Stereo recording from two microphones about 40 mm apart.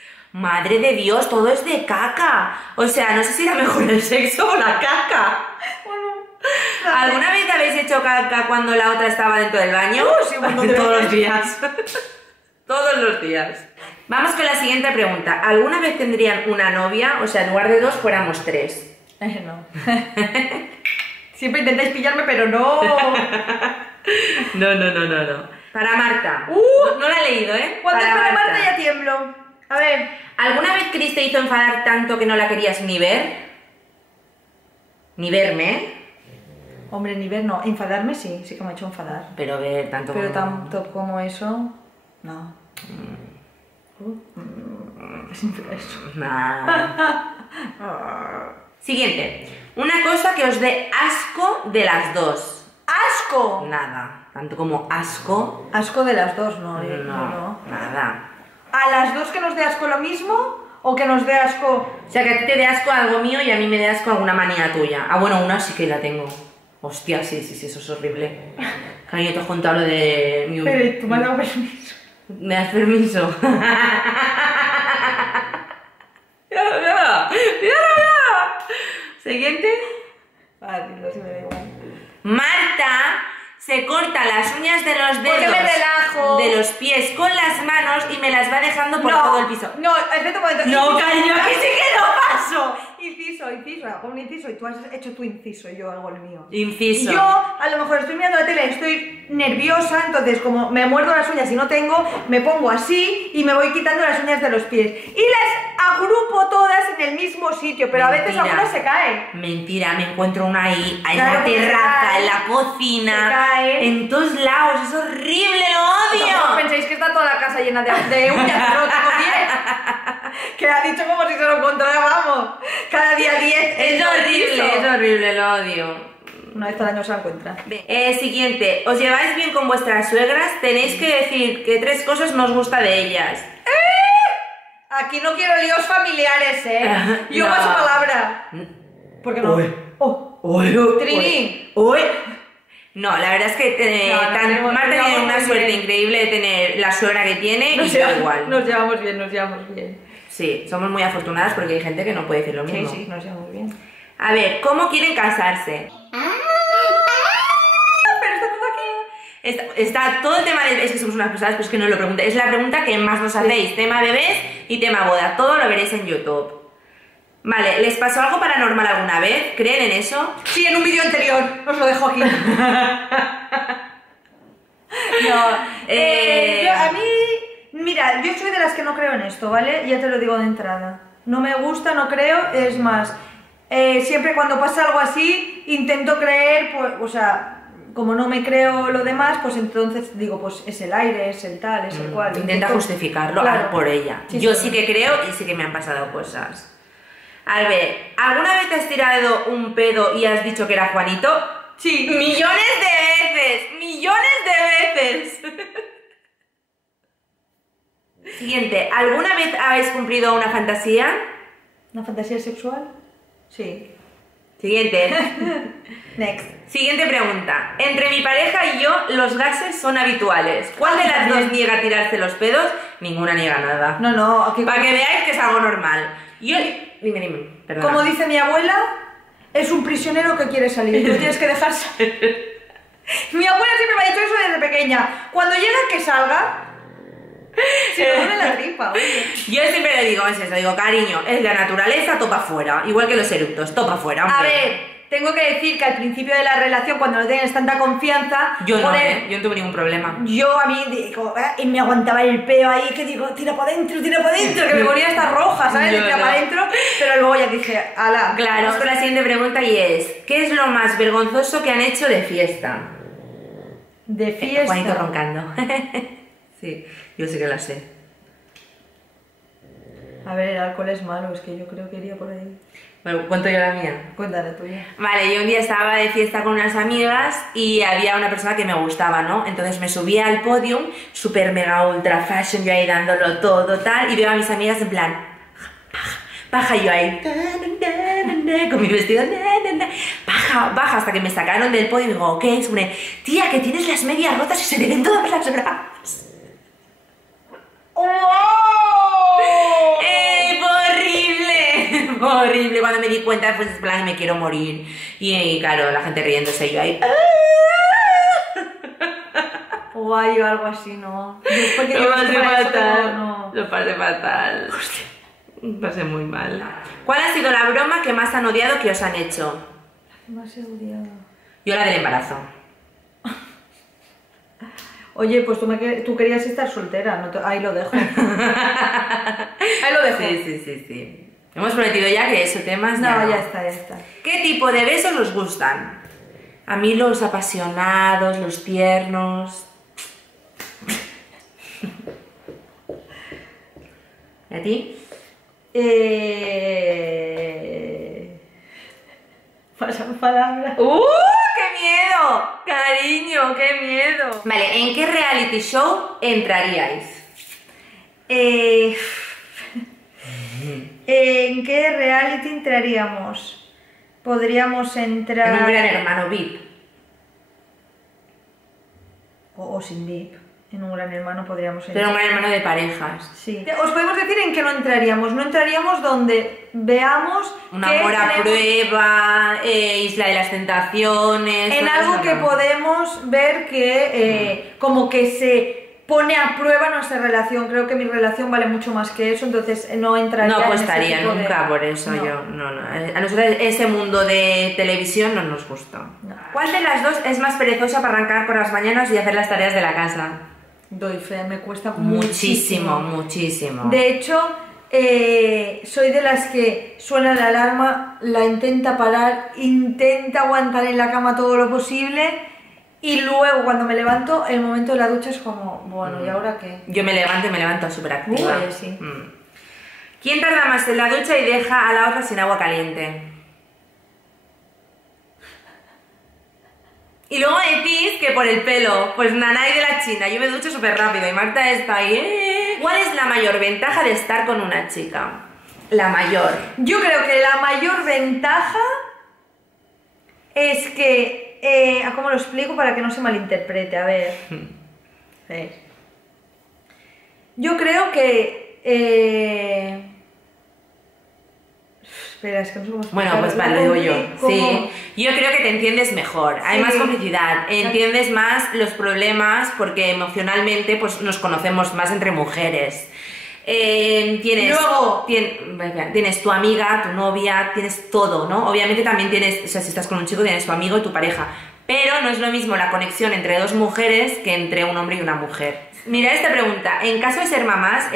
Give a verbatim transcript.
Madre de Dios, todo es de caca. O sea, no sé si era mejor el sexo o la caca. Bueno, ¿alguna vez habéis hecho caca cuando la otra estaba dentro del baño? Uh, sí, bueno, todos los días. Todos los días. Vamos con la siguiente pregunta. ¿Alguna vez tendrían una novia? O sea, en lugar de dos fuéramos tres. Eh, no. Siempre intentáis pillarme, pero no. No, no, no, no, no. Para Marta. Uh, no, no la he leído, ¿eh? Cuando es para Marta ya tiemblo. A ver. ¿Alguna vez Cris te hizo enfadar tanto que no la querías ni ver? Ni verme, ¿eh? Hombre, ni ver no. Enfadarme sí, sí que me ha hecho enfadar. Pero ver tanto Pero como... tanto como eso, no. Mm. Uh, mm, siempre eso. Nah. Siguiente. Una cosa que os dé asco de las dos. ¡Asco! Nada. Tanto como asco. Asco de las dos, no. No, no, no. Nada. ¿A las dos que nos dé asco lo mismo? ¿O que nos dé asco...? O sea, que a ti te dé asco algo mío y a mí me dé asco alguna manía tuya. Ah, bueno, una sí que la tengo. Hostia, sí, sí, sí, eso es horrible. Cariño, te has contado lo de... Mi... Pero tú me has dado permiso. ¿Me das permiso? ¡Mira, mira! ¡Mira! Siguiente. Ah, tío, sí me da igual. Marta se corta las uñas de los dedos me relajo. de los pies con las manos y me las va dejando por no, todo el piso. No, espera un momento. No, cariño, que sí que no paso. Inciso, inciso, hago un inciso y tú has hecho tu inciso y yo hago el mío. Inciso. Y yo, a lo mejor estoy mirando la tele, estoy nerviosa, entonces como me muerdo las uñas y no tengo, me pongo así y me voy quitando las uñas de los pies. Y las agrupo todas en el mismo sitio, pero Mentira. a veces algunas se caen. Mentira, me encuentro una ahí, en claro la terraza, en la cocina, en todos lados, es horrible, lo odio. No, pensáis que está toda la casa llena de, de uñas, pero no tengo bien. Que ha dicho como si se lo encontrara, vamos. Cada día diez. Es horrible, es horrible, lo odio. Una vez al año se la encuentra. Eh, siguiente, ¿os lleváis bien con vuestras suegras? Tenéis que decir que tres cosas nos gusta de ellas. ¿Eh? Aquí no quiero líos familiares, eh. Yo no. paso palabra. ¿Por qué no? Uy. Oh. Uy, uy, Trini. Uy. No, la verdad es que eh, no, tan, tenemos, Marta tiene una suerte bien. increíble de tener la suegra que tiene nos y da igual. Nos llevamos bien, nos llevamos bien. Sí, somos muy afortunadas porque hay gente que no puede decir lo mismo. Sí, sí, nos llevamos bien. A ver, ¿cómo quieren casarse? Ah, pero está todo aquí. Está, está todo el tema de... Es que somos unas pesadas, pero es que no lo pregunté. Es la pregunta que más nos hacéis. Sí. Tema bebés y tema boda. Todo lo veréis en YouTube. Vale, ¿les pasó algo paranormal alguna vez? ¿Creen en eso? Sí, en un vídeo anterior. Os lo dejo aquí. No, eh, eh, yo, a mí... Mira, yo soy de las que no creo en esto, ¿vale? Ya te lo digo de entrada. No me gusta, no creo, es más... Eh, siempre cuando pasa algo así, intento creer, pues, o sea... Como no me creo lo demás, pues entonces digo, pues es el aire, es el tal, es el mm, cual. Intenta intento... justificarlo claro. por ella. Sí, yo sí. sí que creo y sí que me han pasado cosas. A ver, ¿alguna vez te has tirado un pedo y has dicho que era Juanito? Sí. ¡Millones de veces! ¡Millones de veces! Siguiente, ¿alguna vez habéis cumplido una fantasía? ¿Una fantasía sexual? Sí. Siguiente. Next. Siguiente pregunta. Entre mi pareja y yo, los gases son habituales. ¿Cuál de las dos niega tirarse los pedos? Ninguna niega nada. No, no. Aquí para que veáis que es algo normal. Yo... Dime, dime. Perdona. Como dice mi abuela, es un prisionero que quiere salir. Lo tienes que dejar salir. Mi abuela siempre me ha dicho eso desde pequeña. Cuando llega, que salga. Se me duele la tripa, oye. Yo siempre le digo, es eso, digo, cariño, es la naturaleza, topa fuera. Igual que los eructos, topa fuera. A ver, tengo que decir que al principio de la relación, cuando no tienes tanta confianza... Yo no, el... ¿eh? Yo no tuve ningún problema. Yo a mí, digo, y me aguantaba el peo ahí, que digo... tira para adentro, tira para adentro, que me ponía hasta roja, ¿sabes? No, tira no. para adentro, pero luego ya dije, ala. Claro, vamos con la siguiente pregunta y es, ¿qué es lo más vergonzoso que han hecho de fiesta? De fiesta. Juanito roncando. Sí, yo sí que la sé. A ver, el alcohol es malo, es que yo creo que iría por ahí. Bueno, ¿cuento yo la mía? Cuéntale tuya. Vale, yo un día estaba de fiesta con unas amigas y había una persona que me gustaba, ¿no? Entonces me subí al podium, super mega ultra fashion, yo ahí dándolo todo, tal, y veo a mis amigas en plan, baja, baja, yo ahí, con mi vestido, baja, baja, hasta que me sacaron del podium y digo, ok, sobre, tía, que tienes las medias rotas y se te ven todas las brazos. ¡Oh! ¡Eh, horrible! Horrible, cuando me di cuenta, pues en plan, me quiero morir. Y, y claro, la gente riéndose, y yo ahí... Guay, o algo así, ¿no? Porque lo pasé fatal, no. Lo pasé fatal. Hostia, lo pasé muy mal. ¿Cuál ha sido la broma que más han odiado que os han hecho? La que más he odiado... Yo la del embarazo. Oye, pues tú, me, tú querías estar soltera, no te, ahí lo dejo. Ahí lo dejo. Sí, sí, sí, sí. Hemos prometido ya que eso, temas no, ya no. ya está, ya está. ¿Qué tipo de besos os gustan? A mí los apasionados, los tiernos. ¿Y a ti? Eh... Pasan palabras. ¡Uh! ¡Qué miedo! ¡Cariño! ¡Qué miedo! Vale, ¿en qué reality show entraríais? Eh... ¿En qué reality entraríamos? Podríamos entrar... En un Gran Hermano V I P. O, o sin V I P. En un Gran Hermano podríamos entrar. Pero un Gran Hermano de parejas. Sí. Os podemos decir en qué no entraríamos. No entraríamos donde veamos... Un amor a tenemos... prueba, eh, Isla de las Tentaciones... En algo que no. podemos ver que eh, mm. como que se pone a prueba nuestra relación. Creo que mi relación vale mucho más que eso, entonces no entraría... No apostaría en nunca de... por eso no. yo. No, no. A nosotros ese mundo de televisión no nos gustó. No. ¿Cuál de las dos es más perezosa para arrancar por las mañanas y hacer las tareas de la casa? Doy fe, me cuesta muchísimo, muchísimo. muchísimo. De hecho, eh, soy de las que suena la alarma, la intenta parar, intenta aguantar en la cama todo lo posible y luego cuando me levanto, el momento de la ducha es como, bueno, mm. ¿y ahora qué? Yo me levanto y me levanto súper activa. Uh, sí. mm. ¿Quién tarda más en la ducha y deja a la otra sin agua caliente? Y luego decís que por el pelo, pues Nanay de la China, yo me ducho súper rápido y Marta está ahí. ¿eh? ¿Cuál es la mayor ventaja de estar con una chica? La mayor. Yo creo que la mayor ventaja es que... Eh, ¿Cómo lo explico para que no se malinterprete? A ver. ¿Ves? Yo creo que... Eh... Espera, es que no somos... Bueno, pues vale, lo digo yo. Sí, yo creo que te entiendes mejor, hay sí. más complicidad, entiendes más los problemas porque emocionalmente pues nos conocemos más entre mujeres. Eh, tienes, Luego, tien, tienes tu amiga, tu novia, tienes todo, ¿no? Obviamente también tienes, o sea, si estás con un chico tienes tu amigo y tu pareja, pero no es lo mismo la conexión entre dos mujeres que entre un hombre y una mujer. Mira esta pregunta, en caso de ser mamás,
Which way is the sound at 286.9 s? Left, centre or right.
Centre.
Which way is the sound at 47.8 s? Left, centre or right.
Centre.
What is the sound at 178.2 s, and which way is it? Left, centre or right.
A woman's voice, centre.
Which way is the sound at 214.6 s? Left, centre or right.
Centre.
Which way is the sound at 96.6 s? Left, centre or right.
Centre.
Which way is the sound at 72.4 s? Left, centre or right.
Centre.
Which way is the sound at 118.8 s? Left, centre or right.
Centre.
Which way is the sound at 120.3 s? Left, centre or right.
Centre.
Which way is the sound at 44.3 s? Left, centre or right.
Centre.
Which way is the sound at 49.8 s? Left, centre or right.
Centre.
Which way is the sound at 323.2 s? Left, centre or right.
Centre.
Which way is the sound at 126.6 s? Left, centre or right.
Centre.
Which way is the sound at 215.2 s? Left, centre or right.
Centre.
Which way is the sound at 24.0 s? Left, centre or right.
Centre.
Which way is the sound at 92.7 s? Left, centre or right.
Centre.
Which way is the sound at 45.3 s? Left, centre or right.
Centre.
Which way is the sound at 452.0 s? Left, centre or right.
Centre.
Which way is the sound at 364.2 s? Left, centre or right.
Centre.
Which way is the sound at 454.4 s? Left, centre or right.
Centre.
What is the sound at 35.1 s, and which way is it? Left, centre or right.
A woman's voice, centre.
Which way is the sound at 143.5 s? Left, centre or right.
Centre.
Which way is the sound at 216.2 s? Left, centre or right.
Centre.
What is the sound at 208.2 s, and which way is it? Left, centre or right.
Speech, centre.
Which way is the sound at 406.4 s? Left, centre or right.
Centre.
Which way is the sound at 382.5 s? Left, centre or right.
Centre.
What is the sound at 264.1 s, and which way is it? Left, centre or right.
Speech, centre.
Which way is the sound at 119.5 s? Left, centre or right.
Centre.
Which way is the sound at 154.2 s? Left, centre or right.
Centre.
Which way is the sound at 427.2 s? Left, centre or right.
Centre.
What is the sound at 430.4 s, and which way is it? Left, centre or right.
A woman's voice, centre.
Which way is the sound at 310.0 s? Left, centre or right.
Centre.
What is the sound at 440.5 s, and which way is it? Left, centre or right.
A woman's voice, centre.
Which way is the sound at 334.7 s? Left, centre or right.
Centre.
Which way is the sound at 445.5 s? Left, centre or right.
Centre.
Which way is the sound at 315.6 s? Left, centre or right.
Centre.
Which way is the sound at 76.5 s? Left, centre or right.
Centre.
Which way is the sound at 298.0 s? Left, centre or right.
Centre.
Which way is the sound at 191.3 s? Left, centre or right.
Centre.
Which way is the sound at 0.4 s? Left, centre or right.
Centre.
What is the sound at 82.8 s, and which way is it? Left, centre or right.
A woman's voice, centre.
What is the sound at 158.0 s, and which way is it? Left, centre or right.
Dog, centre.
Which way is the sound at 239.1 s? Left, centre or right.
Centre.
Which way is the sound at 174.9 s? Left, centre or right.
Centre.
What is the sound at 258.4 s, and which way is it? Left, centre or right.
A woman's voice, centre.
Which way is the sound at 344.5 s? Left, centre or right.
Centre.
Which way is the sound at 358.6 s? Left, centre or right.
Centre.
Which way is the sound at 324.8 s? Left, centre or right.
Centre.